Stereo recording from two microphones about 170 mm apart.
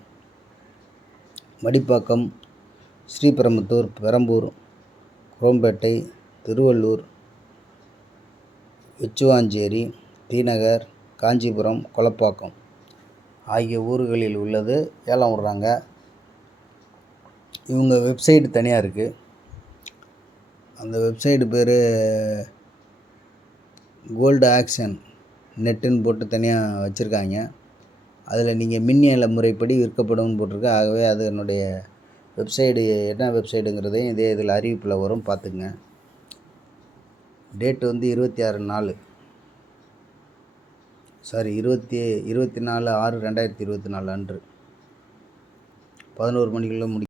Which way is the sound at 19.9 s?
45° left (ahead or behind).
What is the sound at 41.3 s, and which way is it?
Speech, 5° left (ahead or behind).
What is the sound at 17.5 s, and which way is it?
Speech, 30° left (ahead or behind).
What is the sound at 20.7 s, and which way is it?
Speech, 45° left (ahead or behind).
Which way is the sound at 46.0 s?
5° left (ahead or behind).